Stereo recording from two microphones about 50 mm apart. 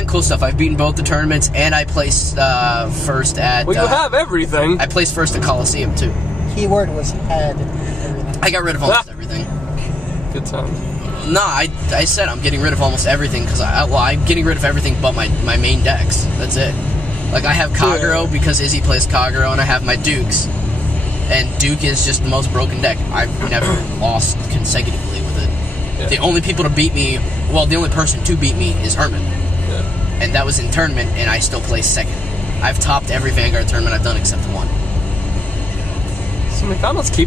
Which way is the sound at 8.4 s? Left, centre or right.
Centre.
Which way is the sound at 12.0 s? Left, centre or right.
Centre.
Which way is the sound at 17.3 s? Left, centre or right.
Right.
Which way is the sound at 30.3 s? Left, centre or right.
Centre.